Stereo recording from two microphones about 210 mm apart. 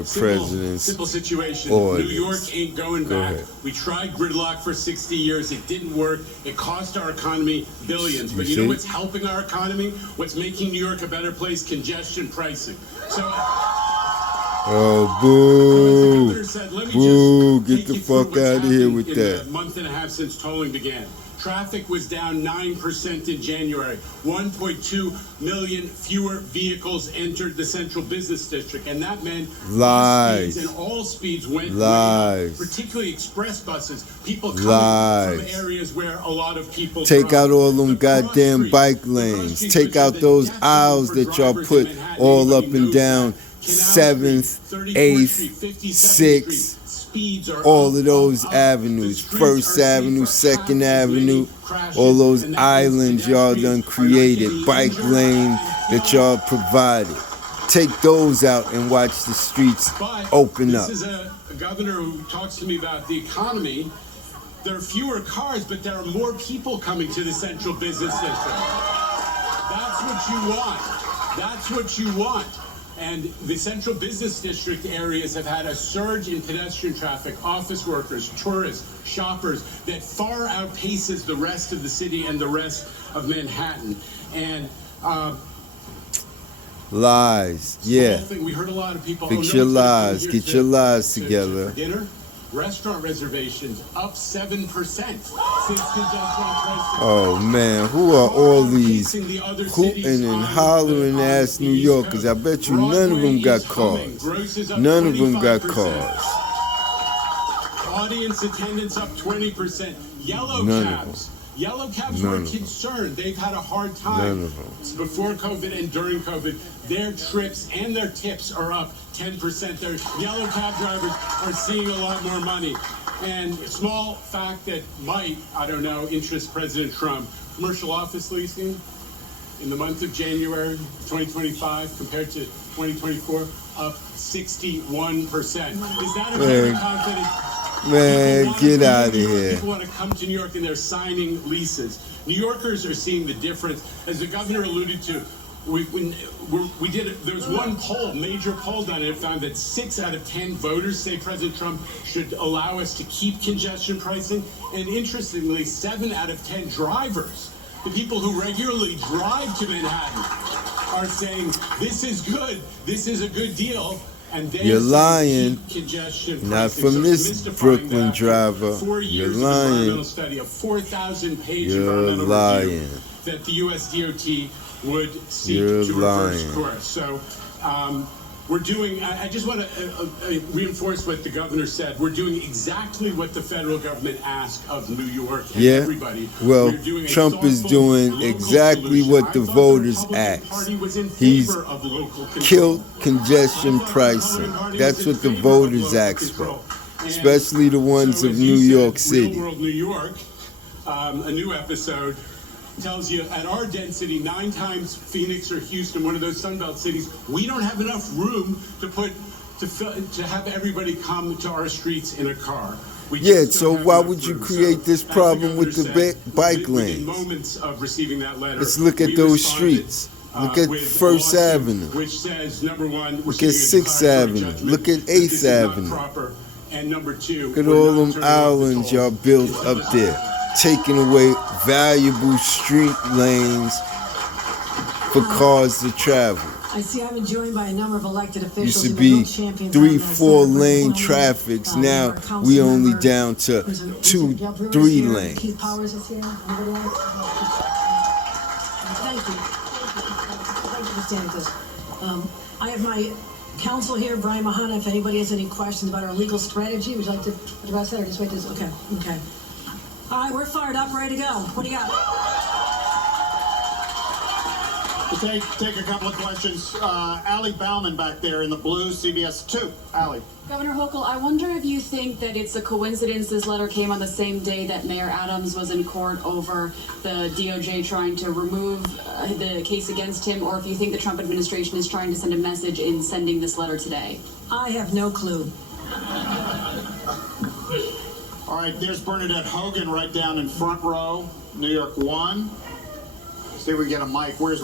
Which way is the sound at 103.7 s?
25° right (ahead or behind).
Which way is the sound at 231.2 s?
Centre (ahead or behind).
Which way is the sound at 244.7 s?
Centre (ahead or behind).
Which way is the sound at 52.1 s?
5° right (ahead or behind).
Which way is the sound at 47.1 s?
20° right (ahead or behind).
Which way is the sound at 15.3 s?
5° right (ahead or behind).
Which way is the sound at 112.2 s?
10° right (ahead or behind).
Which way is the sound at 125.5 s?
25° right (ahead or behind).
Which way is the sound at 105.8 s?
20° right (ahead or behind).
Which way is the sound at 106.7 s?
25° right (ahead or behind).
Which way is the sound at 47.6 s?
5° right (ahead or behind).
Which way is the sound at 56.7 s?
5° right (ahead or behind).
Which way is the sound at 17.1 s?
5° right (ahead or behind).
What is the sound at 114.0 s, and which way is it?
Speech, 25° right (ahead or behind).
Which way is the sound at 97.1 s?
30° right (ahead or behind).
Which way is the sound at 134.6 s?
25° right (ahead or behind).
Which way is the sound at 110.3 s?
20° right (ahead or behind).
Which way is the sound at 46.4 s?
10° left (ahead or behind).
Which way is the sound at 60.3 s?
10° right (ahead or behind).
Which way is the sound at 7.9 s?
5° right (ahead or behind).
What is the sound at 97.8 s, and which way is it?
Speech, 25° right (ahead or behind).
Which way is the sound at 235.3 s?
Centre (ahead or behind).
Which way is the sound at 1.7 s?
35° right (ahead or behind).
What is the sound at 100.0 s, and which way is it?
Speech, 5° right (ahead or behind).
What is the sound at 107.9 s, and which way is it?
Speech, 25° right (ahead or behind).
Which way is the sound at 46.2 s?
5° right (ahead or behind).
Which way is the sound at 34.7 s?
5° right (ahead or behind).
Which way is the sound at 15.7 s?
30° right (ahead or behind).